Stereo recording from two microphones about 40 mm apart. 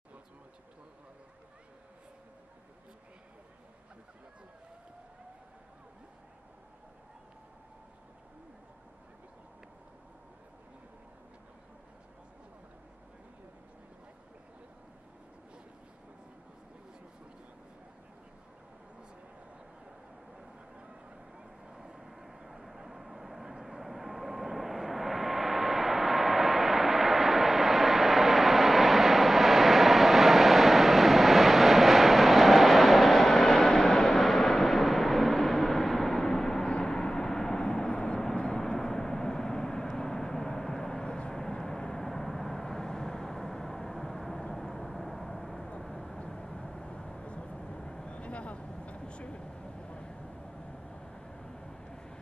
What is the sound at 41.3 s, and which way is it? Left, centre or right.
Vehicle, centre.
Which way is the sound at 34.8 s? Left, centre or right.
Centre.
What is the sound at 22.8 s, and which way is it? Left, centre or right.
Vehicle, centre.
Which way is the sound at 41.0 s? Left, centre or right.
Left.